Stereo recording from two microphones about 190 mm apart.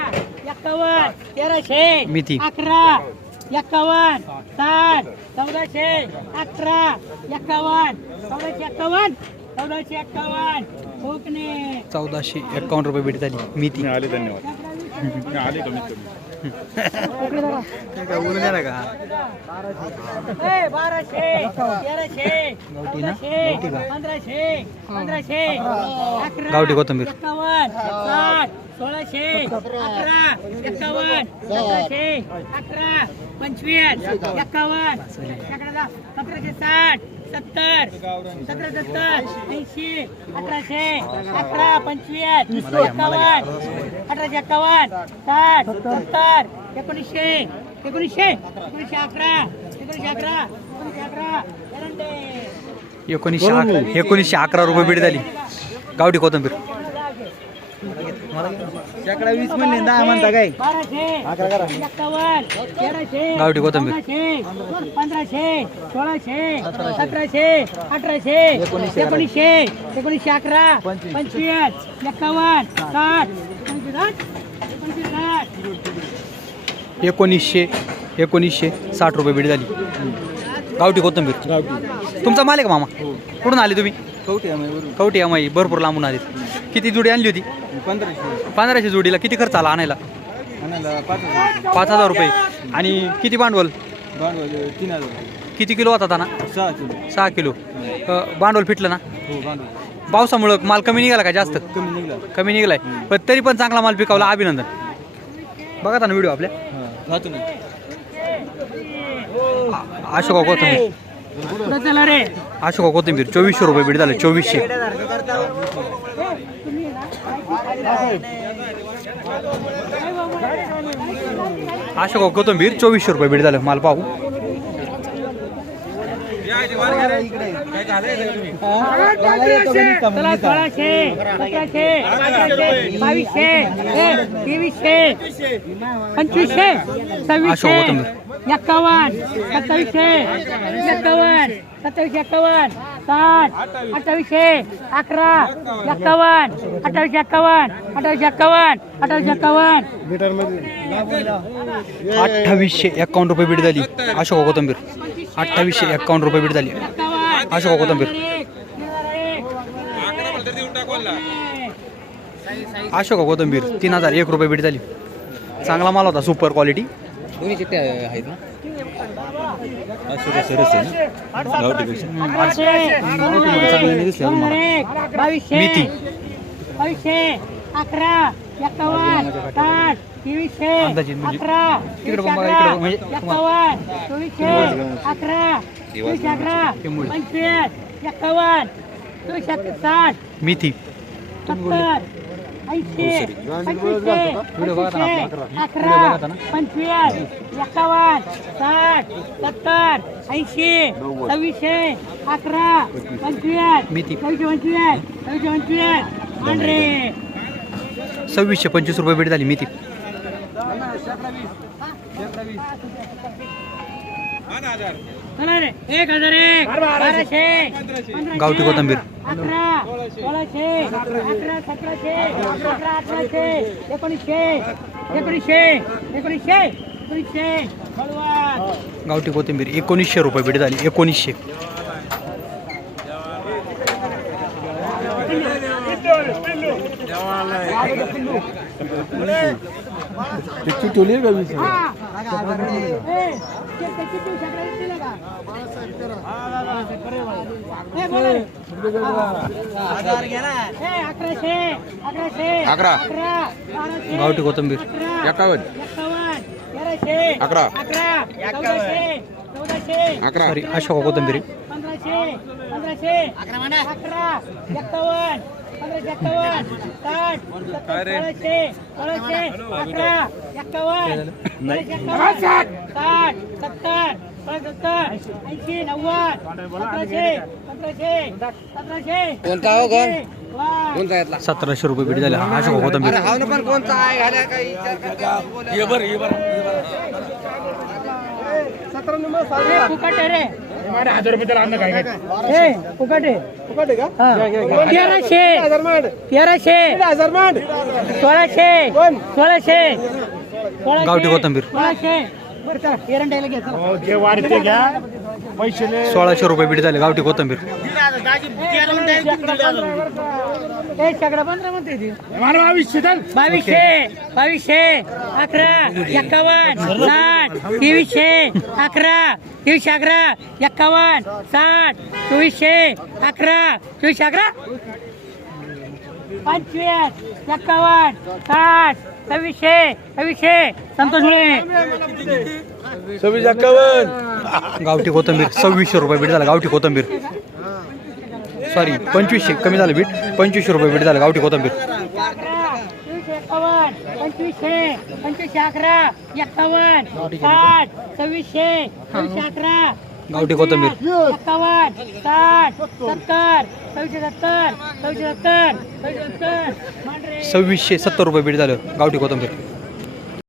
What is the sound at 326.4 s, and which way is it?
Speech, 15° right (ahead or behind).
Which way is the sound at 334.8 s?
15° right (ahead or behind).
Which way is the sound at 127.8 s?
45° right (ahead or behind).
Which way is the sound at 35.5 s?
55° right (ahead or behind).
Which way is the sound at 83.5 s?
5° right (ahead or behind).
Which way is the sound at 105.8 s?
5° right (ahead or behind).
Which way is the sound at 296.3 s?
55° right (ahead or behind).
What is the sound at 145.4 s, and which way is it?
Speech, 30° right (ahead or behind).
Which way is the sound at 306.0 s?
10° right (ahead or behind).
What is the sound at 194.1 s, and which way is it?
Speech, 10° right (ahead or behind).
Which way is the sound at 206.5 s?
60° right (ahead or behind).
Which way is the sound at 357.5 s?
5° right (ahead or behind).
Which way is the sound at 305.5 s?
30° right (ahead or behind).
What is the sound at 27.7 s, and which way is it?
Speech, centre (ahead or behind).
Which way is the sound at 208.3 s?
10° right (ahead or behind).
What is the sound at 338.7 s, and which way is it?
A man's voice, 5° right (ahead or behind).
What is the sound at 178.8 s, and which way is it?
Speech, 20° right (ahead or behind).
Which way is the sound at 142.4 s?
60° right (ahead or behind).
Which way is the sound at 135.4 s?
65° right (ahead or behind).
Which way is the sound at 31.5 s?
40° right (ahead or behind).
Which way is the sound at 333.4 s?
25° right (ahead or behind).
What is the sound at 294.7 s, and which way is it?
A man's voice, 55° right (ahead or behind).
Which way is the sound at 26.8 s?
20° right (ahead or behind).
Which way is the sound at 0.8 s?
40° right (ahead or behind).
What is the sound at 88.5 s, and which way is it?
Speech, 5° right (ahead or behind).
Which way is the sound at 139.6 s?
55° right (ahead or behind).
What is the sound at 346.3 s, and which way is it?
Speech, 55° right (ahead or behind).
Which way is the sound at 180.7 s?
10° right (ahead or behind).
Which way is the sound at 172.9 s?
60° right (ahead or behind).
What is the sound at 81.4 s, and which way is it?
Speech, 30° left (ahead or behind).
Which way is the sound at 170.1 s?
65° right (ahead or behind).